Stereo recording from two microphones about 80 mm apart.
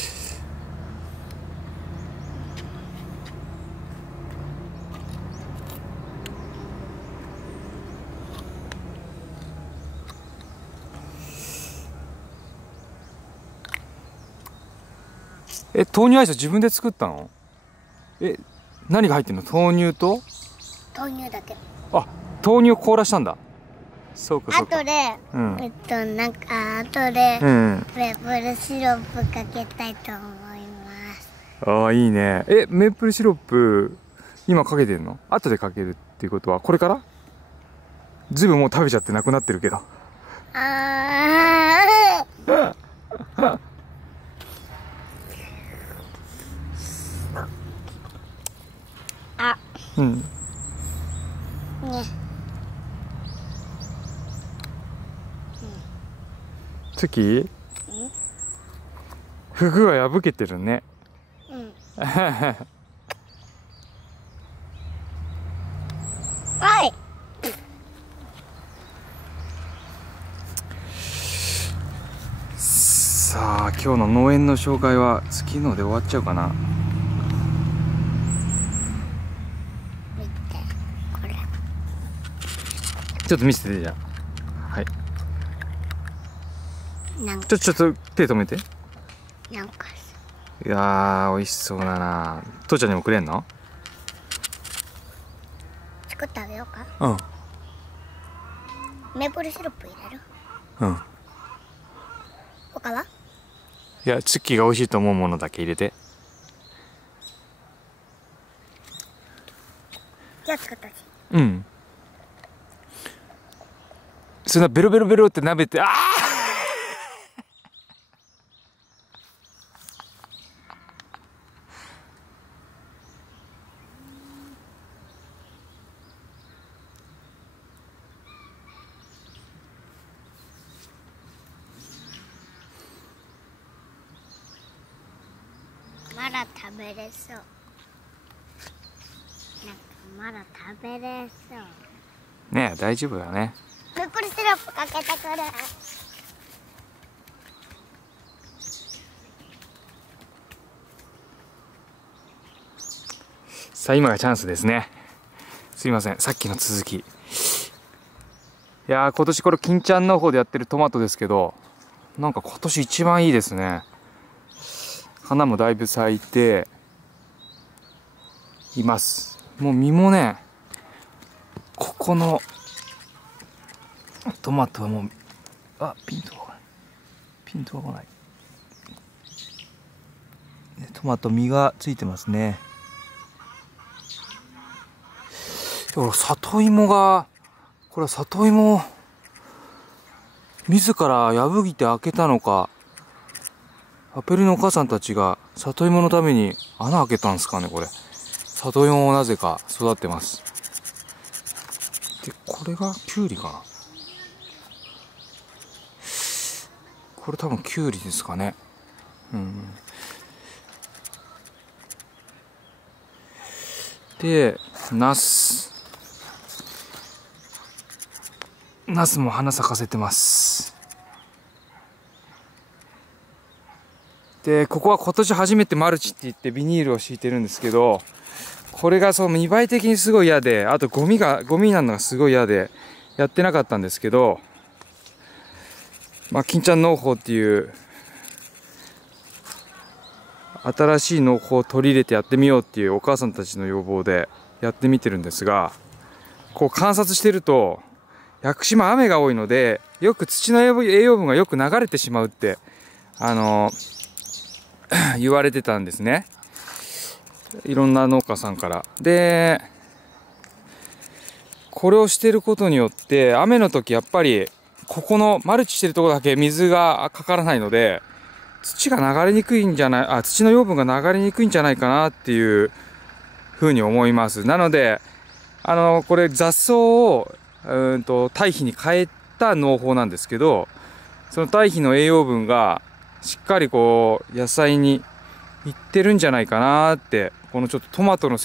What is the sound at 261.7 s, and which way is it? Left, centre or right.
Speech, centre.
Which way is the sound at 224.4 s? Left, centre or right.
Centre.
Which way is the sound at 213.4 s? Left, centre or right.
Left.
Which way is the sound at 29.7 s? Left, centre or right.
Centre.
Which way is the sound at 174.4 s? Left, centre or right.
Centre.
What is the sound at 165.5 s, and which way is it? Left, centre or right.
Speech, right.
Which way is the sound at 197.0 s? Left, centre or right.
Centre.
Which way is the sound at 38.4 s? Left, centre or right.
Right.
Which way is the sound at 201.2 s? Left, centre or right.
Left.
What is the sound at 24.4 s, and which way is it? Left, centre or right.
Speech, centre.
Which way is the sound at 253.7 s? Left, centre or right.
Right.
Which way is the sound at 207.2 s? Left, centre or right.
Centre.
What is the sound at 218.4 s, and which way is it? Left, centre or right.
Speech, centre.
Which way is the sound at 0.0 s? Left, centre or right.
Centre.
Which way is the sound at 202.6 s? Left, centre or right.
Centre.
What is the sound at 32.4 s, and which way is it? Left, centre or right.
Speech, right.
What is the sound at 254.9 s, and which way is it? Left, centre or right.
Speech, centre.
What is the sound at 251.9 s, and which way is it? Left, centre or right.
Speech, centre.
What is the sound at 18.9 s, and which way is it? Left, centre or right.
Speech, right.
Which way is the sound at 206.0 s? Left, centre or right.
Centre.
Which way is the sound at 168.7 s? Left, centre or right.
Right.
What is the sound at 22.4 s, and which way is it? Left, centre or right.
Speech, centre.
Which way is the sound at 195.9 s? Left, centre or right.
Right.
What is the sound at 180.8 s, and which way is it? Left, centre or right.
Speech, centre.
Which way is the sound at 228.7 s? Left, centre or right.
Centre.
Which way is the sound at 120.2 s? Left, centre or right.
Centre.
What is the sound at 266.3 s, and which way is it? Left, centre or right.
Speech, centre.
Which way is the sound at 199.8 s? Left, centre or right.
Centre.